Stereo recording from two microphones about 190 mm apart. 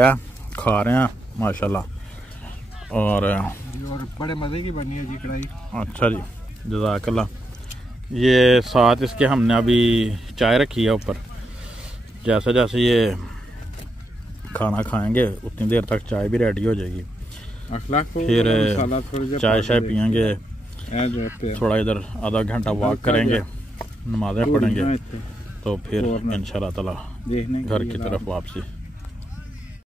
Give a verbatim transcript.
खा रहे हैं माशाल्लाह और और बड़े मज़े की बनी है जी कढ़ाई। अच्छा जी जज़ाकल्लाह। ये साथ इसके हमने अभी चाय रखी है ऊपर, जैसे जैसे ये खाना खाएंगे उतनी देर तक चाय भी रेडी हो जाएगी, फिर चाय शाय पियेंगे, थोड़ा इधर आधा घंटा वॉक करेंगे, नमाज़ें पढ़ेंगे, तो फिर इंशाअल्लाह ताला घर की तरफ वापसी।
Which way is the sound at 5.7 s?
5° left (ahead or behind).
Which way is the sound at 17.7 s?
40° left (ahead or behind).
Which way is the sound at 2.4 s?
10° left (ahead or behind).